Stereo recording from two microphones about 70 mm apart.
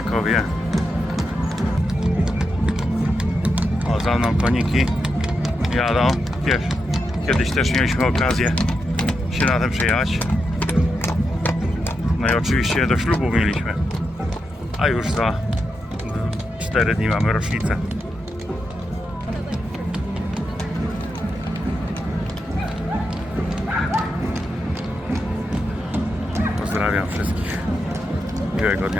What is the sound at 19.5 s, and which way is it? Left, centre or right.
Music, centre.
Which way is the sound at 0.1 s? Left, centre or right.
Centre.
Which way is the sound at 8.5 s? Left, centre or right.
Centre.